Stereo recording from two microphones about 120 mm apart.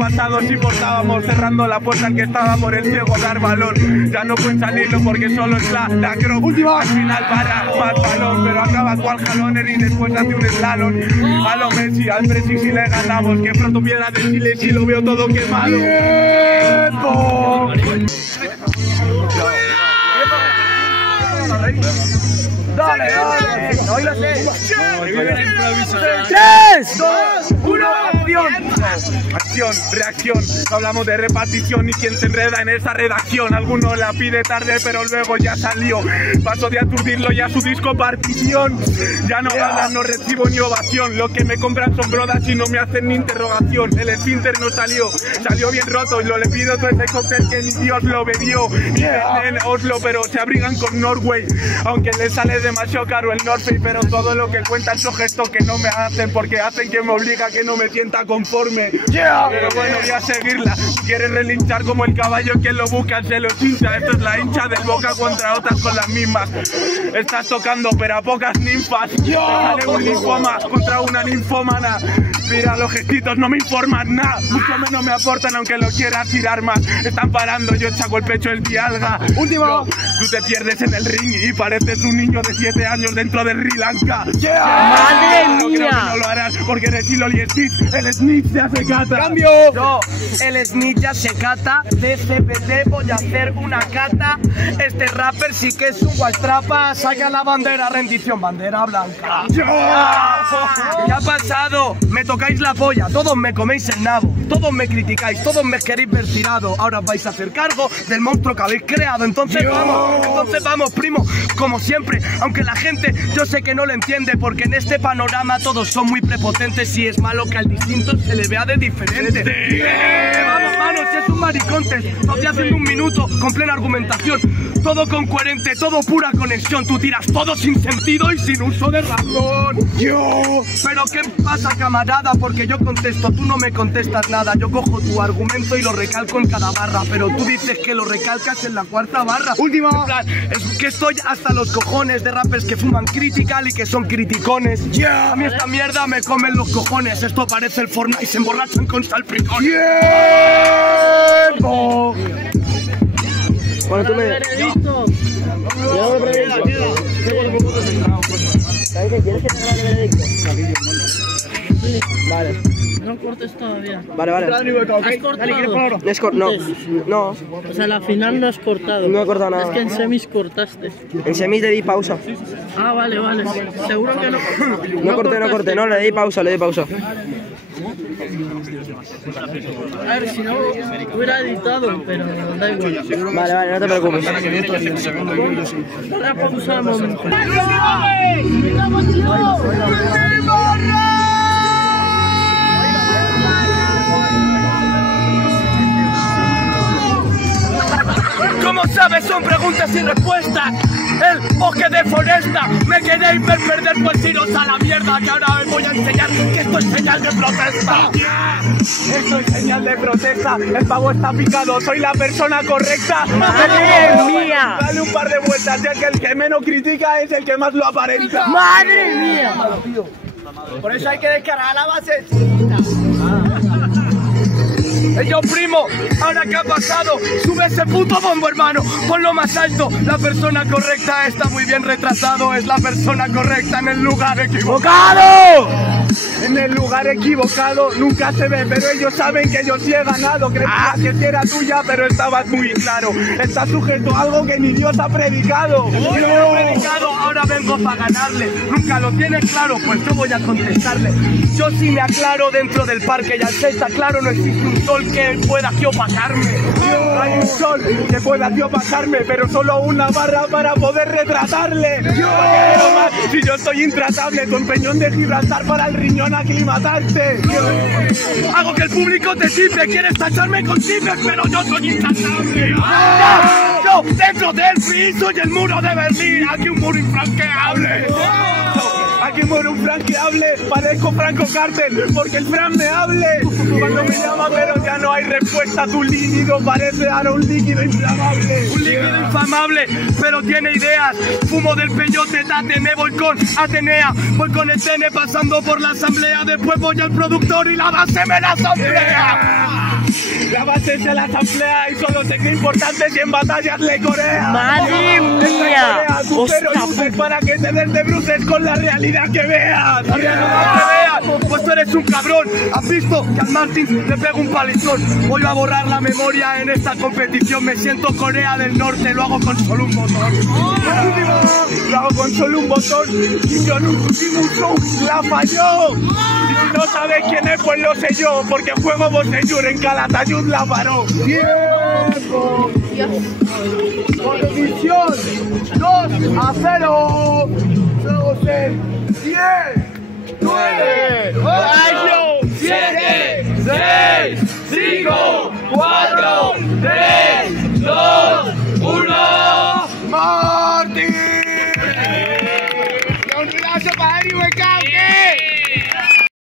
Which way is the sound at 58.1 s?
75° right (ahead or behind).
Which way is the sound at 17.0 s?
20° left (ahead or behind).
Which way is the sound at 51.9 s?
Centre (ahead or behind).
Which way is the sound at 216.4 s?
30° right (ahead or behind).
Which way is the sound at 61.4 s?
5° right (ahead or behind).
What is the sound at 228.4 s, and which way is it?
Speech, 10° right (ahead or behind).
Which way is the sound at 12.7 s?
10° right (ahead or behind).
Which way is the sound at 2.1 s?
10° right (ahead or behind).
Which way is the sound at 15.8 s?
65° left (ahead or behind).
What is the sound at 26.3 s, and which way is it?
Speech, 25° right (ahead or behind).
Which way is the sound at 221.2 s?
65° right (ahead or behind).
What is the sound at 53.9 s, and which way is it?
Music, 45° right (ahead or behind).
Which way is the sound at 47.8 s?
20° right (ahead or behind).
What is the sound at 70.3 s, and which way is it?
Music, 10° right (ahead or behind).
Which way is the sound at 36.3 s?
Centre (ahead or behind).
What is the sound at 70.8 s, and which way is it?
Music, 25° right (ahead or behind).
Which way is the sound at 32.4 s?
5° right (ahead or behind).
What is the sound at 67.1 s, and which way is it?
Music, 5° left (ahead or behind).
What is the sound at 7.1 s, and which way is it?
Speech, centre (ahead or behind).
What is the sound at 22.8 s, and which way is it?
Speech, centre (ahead or behind).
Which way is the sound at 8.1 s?
25° right (ahead or behind).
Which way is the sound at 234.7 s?
25° right (ahead or behind).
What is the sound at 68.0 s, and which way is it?
Music, 10° right (ahead or behind).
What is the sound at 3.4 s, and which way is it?
Music, 20° right (ahead or behind).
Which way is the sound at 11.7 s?
25° right (ahead or behind).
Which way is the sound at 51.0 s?
25° right (ahead or behind).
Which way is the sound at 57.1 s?
30° right (ahead or behind).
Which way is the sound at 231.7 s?
10° right (ahead or behind).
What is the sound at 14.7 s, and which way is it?
Music, 20° right (ahead or behind).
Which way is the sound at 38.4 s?
30° right (ahead or behind).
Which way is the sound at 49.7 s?
Centre (ahead or behind).